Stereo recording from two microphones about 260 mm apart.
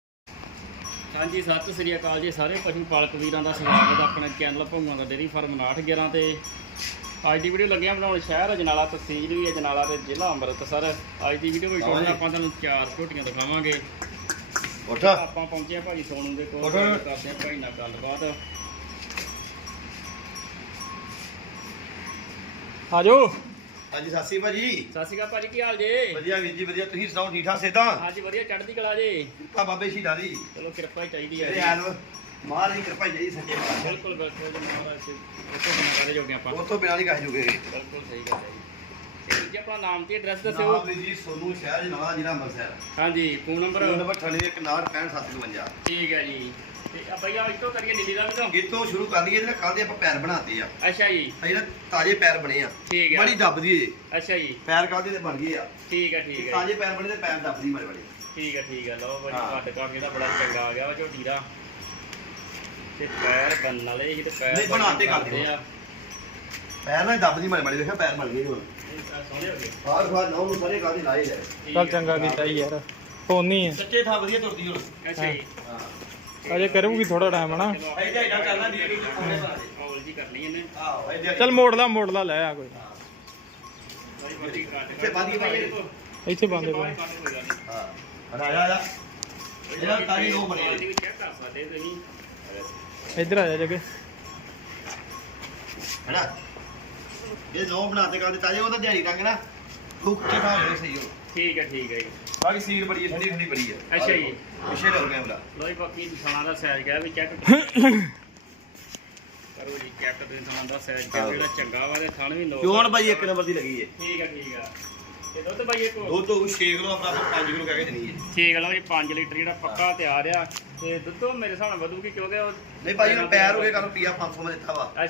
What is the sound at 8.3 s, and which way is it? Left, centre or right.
Speech, centre.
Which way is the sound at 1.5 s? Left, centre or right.
Right.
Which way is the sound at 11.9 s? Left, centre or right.
Right.